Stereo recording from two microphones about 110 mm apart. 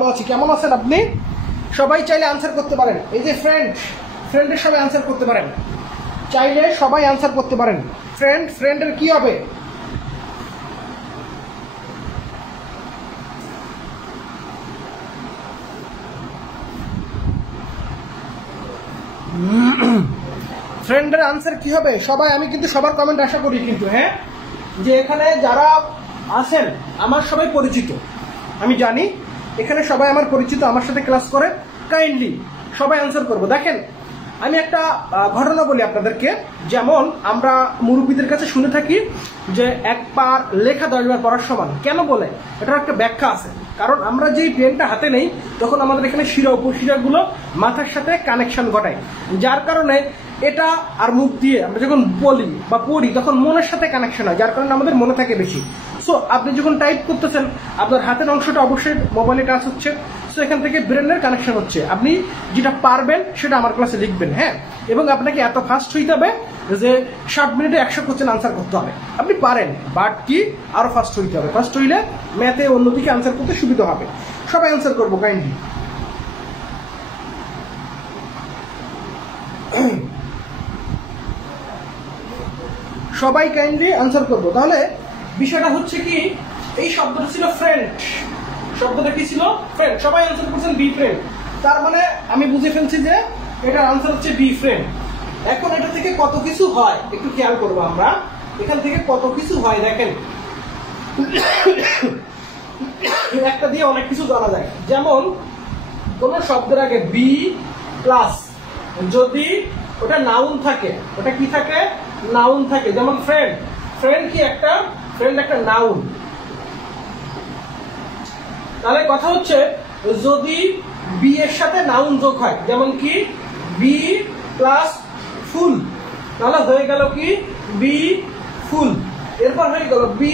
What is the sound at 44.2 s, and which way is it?
A man's voice, 25° left (ahead or behind).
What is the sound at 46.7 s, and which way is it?
A man's voice, 15° left (ahead or behind).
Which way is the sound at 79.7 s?
35° left (ahead or behind).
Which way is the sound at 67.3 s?
5° left (ahead or behind).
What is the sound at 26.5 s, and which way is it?
A man's voice, 45° left (ahead or behind).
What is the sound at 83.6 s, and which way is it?
A woman's voice, 35° left (ahead or behind).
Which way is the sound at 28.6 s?
15° left (ahead or behind).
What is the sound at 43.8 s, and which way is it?
A man's voice, 10° left (ahead or behind).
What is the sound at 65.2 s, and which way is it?
Speech, 15° left (ahead or behind).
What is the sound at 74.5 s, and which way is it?
A woman's voice, 30° left (ahead or behind).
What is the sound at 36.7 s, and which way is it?
Speech, 10° left (ahead or behind).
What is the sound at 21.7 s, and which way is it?
Speech, 45° right (ahead or behind).